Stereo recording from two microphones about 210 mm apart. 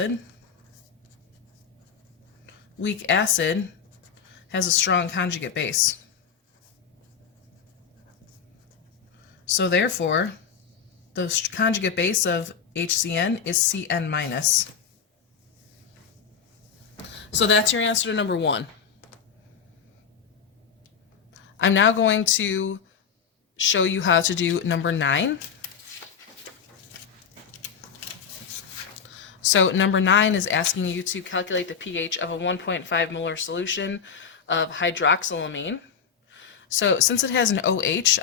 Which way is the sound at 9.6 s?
60° left (ahead or behind).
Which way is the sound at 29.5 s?
65° left (ahead or behind).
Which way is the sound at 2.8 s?
60° left (ahead or behind).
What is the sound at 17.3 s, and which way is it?
Speech, 60° left (ahead or behind).